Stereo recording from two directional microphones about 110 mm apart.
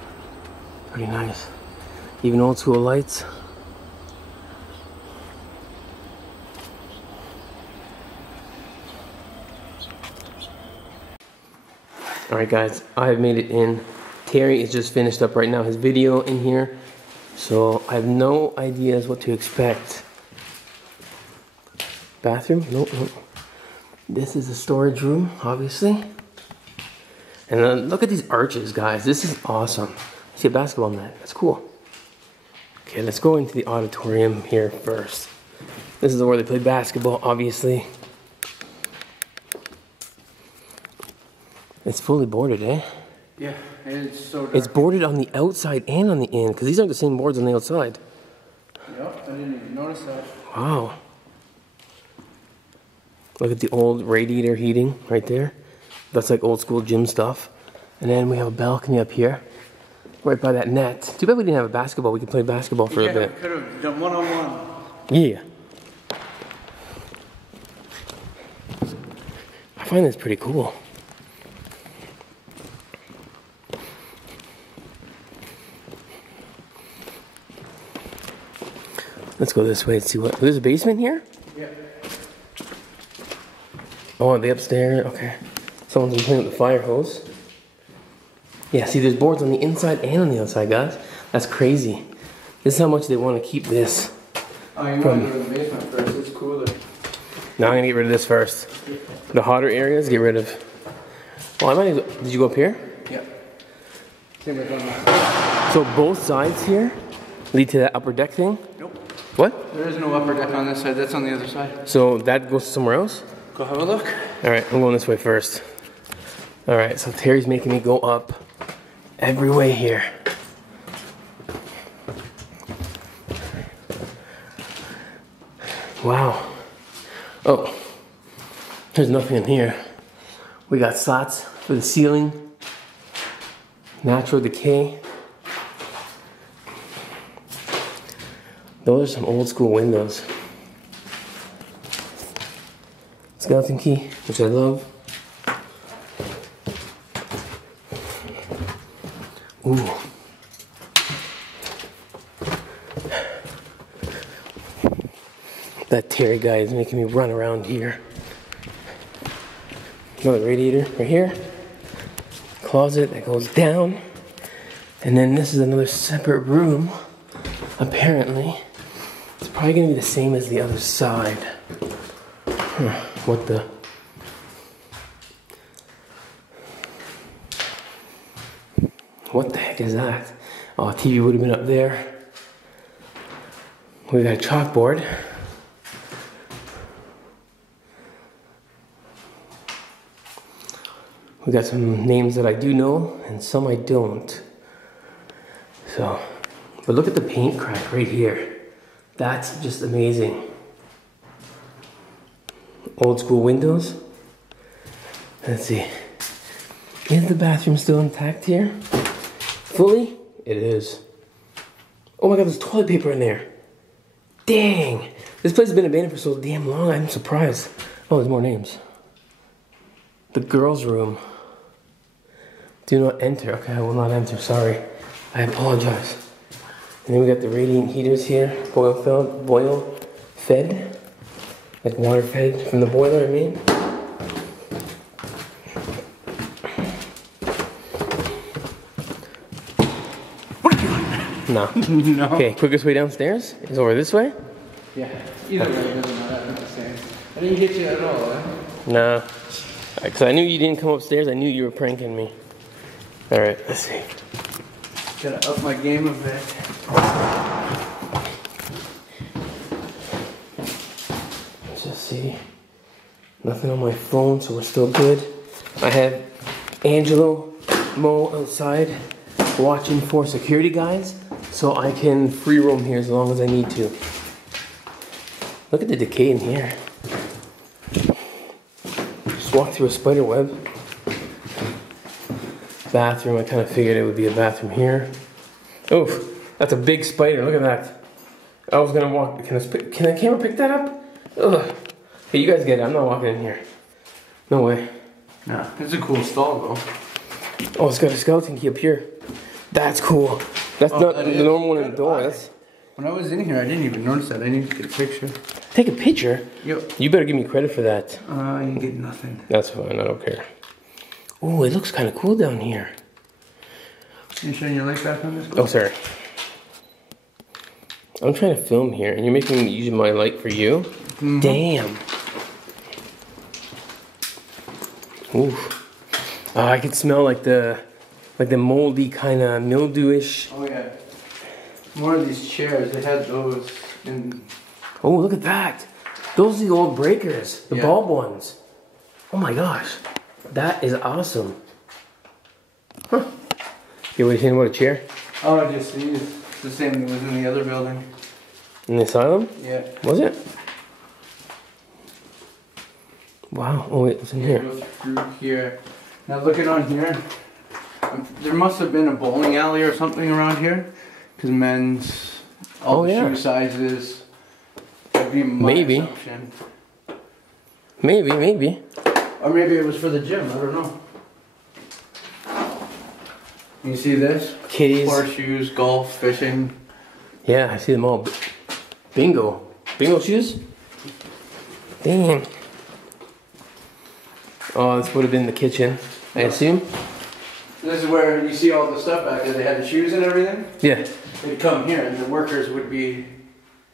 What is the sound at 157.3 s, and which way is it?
Speech, 20° right (ahead or behind).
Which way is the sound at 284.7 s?
15° right (ahead or behind).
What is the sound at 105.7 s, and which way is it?
Speech, 15° right (ahead or behind).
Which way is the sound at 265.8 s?
5° right (ahead or behind).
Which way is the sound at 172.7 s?
10° right (ahead or behind).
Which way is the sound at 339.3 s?
5° left (ahead or behind).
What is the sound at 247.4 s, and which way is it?
Speech, 50° right (ahead or behind).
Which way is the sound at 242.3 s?
10° right (ahead or behind).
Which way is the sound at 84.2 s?
10° right (ahead or behind).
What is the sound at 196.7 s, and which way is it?
Speech, 5° left (ahead or behind).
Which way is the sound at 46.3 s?
35° right (ahead or behind).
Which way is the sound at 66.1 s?
50° right (ahead or behind).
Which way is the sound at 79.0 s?
15° right (ahead or behind).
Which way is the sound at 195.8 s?
15° right (ahead or behind).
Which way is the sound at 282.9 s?
5° right (ahead or behind).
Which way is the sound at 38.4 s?
5° left (ahead or behind).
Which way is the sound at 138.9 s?
5° left (ahead or behind).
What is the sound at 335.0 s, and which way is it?
Speech, 20° right (ahead or behind).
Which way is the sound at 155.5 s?
35° right (ahead or behind).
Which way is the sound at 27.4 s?
5° right (ahead or behind).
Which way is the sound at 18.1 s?
10° right (ahead or behind).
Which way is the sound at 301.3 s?
35° right (ahead or behind).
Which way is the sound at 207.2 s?
35° right (ahead or behind).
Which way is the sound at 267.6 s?
15° right (ahead or behind).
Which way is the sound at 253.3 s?
20° left (ahead or behind).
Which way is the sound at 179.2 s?
35° right (ahead or behind).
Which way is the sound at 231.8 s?
10° left (ahead or behind).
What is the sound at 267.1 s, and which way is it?
Speech, 5° left (ahead or behind).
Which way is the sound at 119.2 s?
25° left (ahead or behind).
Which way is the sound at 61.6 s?
20° right (ahead or behind).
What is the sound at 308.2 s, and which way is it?
Speech, centre (ahead or behind).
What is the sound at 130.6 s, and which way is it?
Speech, 15° right (ahead or behind).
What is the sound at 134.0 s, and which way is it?
Speech, 40° right (ahead or behind).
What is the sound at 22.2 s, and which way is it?
Speech, 30° right (ahead or behind).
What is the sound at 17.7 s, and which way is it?
Speech, 20° right (ahead or behind).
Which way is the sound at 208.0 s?
20° right (ahead or behind).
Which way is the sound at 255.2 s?
20° right (ahead or behind).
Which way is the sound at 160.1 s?
Centre (ahead or behind).